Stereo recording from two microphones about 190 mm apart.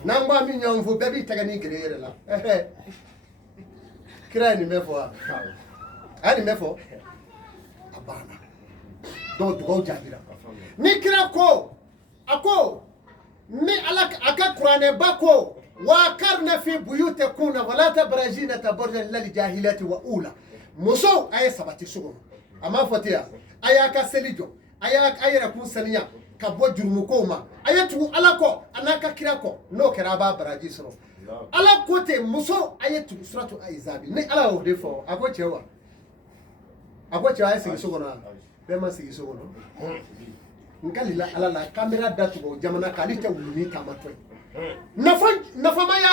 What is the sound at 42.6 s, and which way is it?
A woman's voice, 25° right (ahead or behind).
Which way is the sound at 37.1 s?
20° right (ahead or behind).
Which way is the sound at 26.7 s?
25° right (ahead or behind).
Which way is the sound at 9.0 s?
25° right (ahead or behind).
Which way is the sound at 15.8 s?
25° right (ahead or behind).